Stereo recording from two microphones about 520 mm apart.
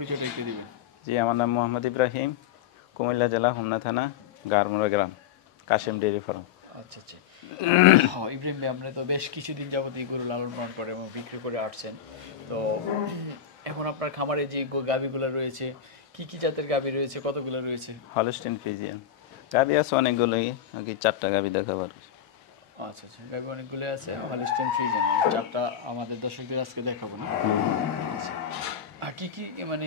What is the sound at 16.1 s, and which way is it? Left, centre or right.
Speech, right.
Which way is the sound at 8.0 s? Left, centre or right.
Right.